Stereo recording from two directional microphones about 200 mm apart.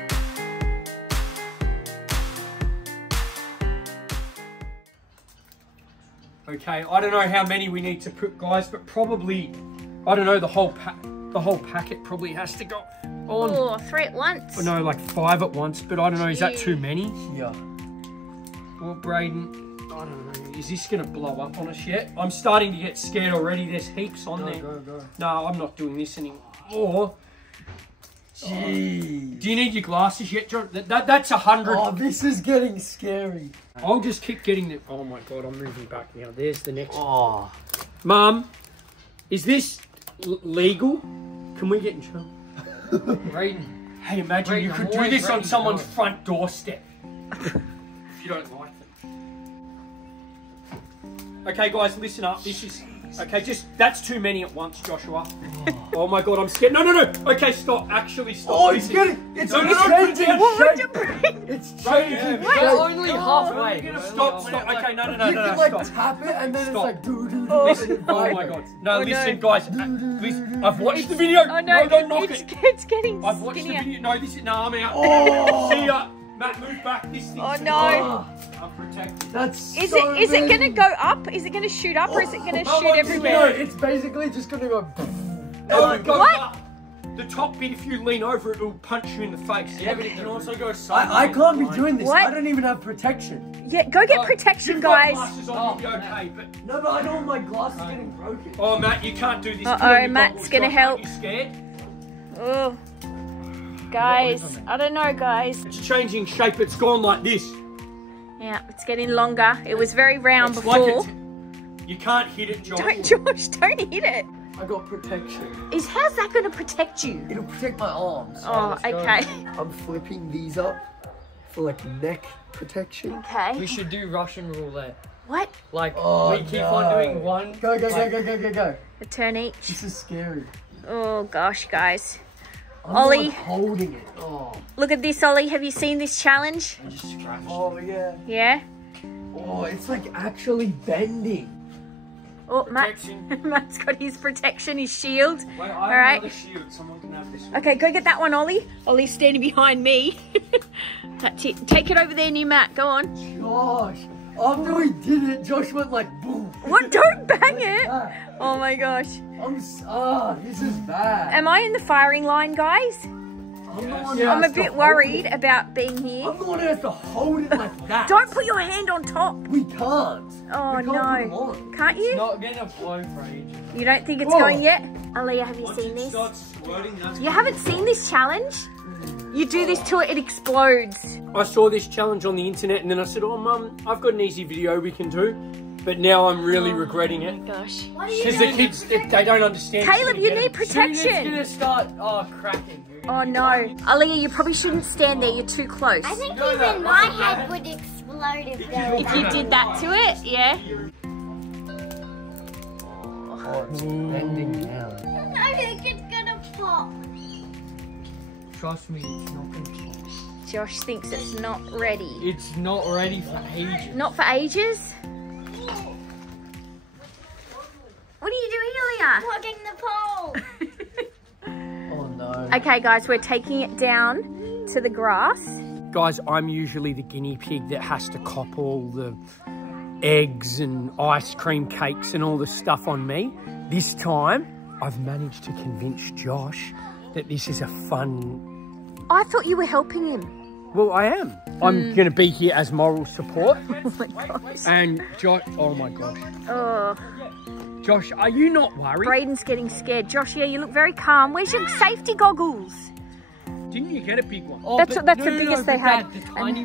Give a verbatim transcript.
Okay, I don't know how many we need to put, guys, but probably, I don't know, the whole pack, the whole packet probably has to go on. Oh, three at once? Oh, no, like five at once, but I don't know, is that too many? Yeah. Well, Braden, I don't know, is this going to blow up on us yet? I'm starting to get scared already, there's heaps on go, there. Go, go. No, I'm not doing this anymore. Jeez. Do you need your glasses yet, John? That, that, that's a hundred. Oh, this is getting scary. I'll just keep getting the... Oh my God, I'm moving back now. There's the next oh. one. Mum, is this legal? Can we get in trouble? Braden. Hey, imagine Braden, you could do this on someone's going. front doorstep. If you don't like them. Okay, guys, listen up. This is... Okay, just, that's too many at once, Joshua. Oh, oh my God, I'm scared. No, no, no. Okay, stop. Actually, stop. Oh, it's getting, it's, no, no, no, changing shape. What would you bring? It's changing. We're only halfway. We're stop, stop. Okay, no, no, no, you no, no, can, like, stop. tap it and then stop. It's like, doo, doo, doo. Listen, oh my God. No, oh, listen, no. guys. Listen, I've watched the video. Oh, no, no don't knock it's, it. It's getting I've watched skinnier. the video. No, this is, no, I'm out. Oh. See ya. Matt, move back. This thing's Oh, no. I'm protected. That's Is so it? Is big. it going to go up? Is it going to shoot up, oh, or is it going to shoot everywhere? No, it's basically just going to go... No, it goes what? up. The top bit, if you lean over it, it will punch you in the face. Yeah, but it can also go sideways. I, I can't be doing this. What? I don't even have protection. Yeah, go get oh, protection, you've guys. Got glasses on, oh, you'll be okay, but... No, but I don't want my glasses no. getting broken. Oh, Matt, you can't do this. Uh-oh, Matt's going to help. Are you scared? Oh. Guys, I don't know, guys. It's changing shape. It's gone like this. Yeah, it's getting longer. It was very round it's before. Like you can't hit it, Josh. Don't, Josh, don't hit it. I got protection. Is how's that going to protect you? It'll protect my arms. Oh, so okay. Go. I'm flipping these up for like neck protection. Okay. We should do Russian roulette. What? Like oh, we keep no. on doing one. Go, go, go, go, go, go, go. A turn each. This is scary. Oh gosh, guys. I'm Ollie, holding it. Oh. Look at this, Ollie. Have you seen this challenge? I just scratched. Oh yeah. Yeah. Oh, it's like actually bending. Oh, Matt, Matt's got his protection, his shield. Wait, I have All right. another shield. Someone can have this one. Okay, go get that one, Ollie. Ollie's standing behind me. That's it. Take it over there near Matt. Go on. Josh, after we did it, Josh went like boom. What? Don't bang like it. That. Oh my gosh. I'm. Ah, oh, this is bad. Am I in the firing line, guys? I'm, yes. the I'm a bit worried it. about being here. I'm the one who has to hold it like that. Don't put your hand on top. We can't. Oh we can't no. Can't you? It's not going to blow for ages. You don't think it's oh. going yet? Aaliyah, have you Once seen this? Squirting, you haven't seen this challenge? You do this till it explodes. I saw this challenge on the internet and then I said, oh Mum, I've got an easy video we can do. But now I'm really oh, regretting it. Oh my gosh. Because the kids, they, they don't understand. Caleb, you need protection. Soon it's going to start, oh, cracking. Oh no. Aaliyah, you probably shouldn't stand there. You're too close. I think no, even no, my no, head no. would explode if, if you did that to it, yeah? Oh, it's bending down. I think it's going to pop. Trust me, it's not going to pop. Josh thinks it's not ready. It's not ready for ages. Not for ages? What are you doing, Aaliyah? Plugging the pole. Oh no. Okay guys, we're taking it down to the grass. Guys, I'm usually the guinea pig that has to cop all the eggs and ice cream cakes and all the stuff on me. This time, I've managed to convince Josh that this is a fun... I thought you were helping him. Well, I am. Mm. I'm going to be here as moral support. Oh my gosh. And Josh, oh my gosh. Oh. Josh, are you not worried? Braden's getting scared. Josh, yeah, you look very calm. Where's your safety goggles? Didn't you get a big one? Oh, that's that's no, the biggest no, no, they had. The tiny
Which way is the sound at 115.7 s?
Centre (ahead or behind).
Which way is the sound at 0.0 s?
Centre (ahead or behind).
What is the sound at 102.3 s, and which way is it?
A woman's voice, 10° right (ahead or behind).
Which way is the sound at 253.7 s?
60° left (ahead or behind).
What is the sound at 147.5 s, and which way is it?
A woman's voice, 10° right (ahead or behind).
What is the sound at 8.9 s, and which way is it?
Speech, centre (ahead or behind).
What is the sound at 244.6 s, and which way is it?
Speech, 55° left (ahead or behind).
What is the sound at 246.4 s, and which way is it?
A woman's voice, 10° right (ahead or behind).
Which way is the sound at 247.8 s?
55° left (ahead or behind).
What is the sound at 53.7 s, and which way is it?
A man's voice, centre (ahead or behind).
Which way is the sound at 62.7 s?
20° left (ahead or behind).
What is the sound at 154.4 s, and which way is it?
A woman's voice, 10° right (ahead or behind).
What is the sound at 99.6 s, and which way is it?
A woman's voice, 10° right (ahead or behind).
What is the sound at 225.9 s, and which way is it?
Speech, 10° left (ahead or behind).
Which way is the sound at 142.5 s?
10° right (ahead or behind).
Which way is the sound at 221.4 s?
10° right (ahead or behind).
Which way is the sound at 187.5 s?
25° right (ahead or behind).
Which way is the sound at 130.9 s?
10° right (ahead or behind).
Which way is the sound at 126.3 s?
20° right (ahead or behind).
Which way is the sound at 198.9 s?
20° right (ahead or behind).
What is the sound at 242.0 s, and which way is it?
Speech, 20° left (ahead or behind).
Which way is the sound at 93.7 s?
10° right (ahead or behind).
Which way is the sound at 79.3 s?
5° right (ahead or behind).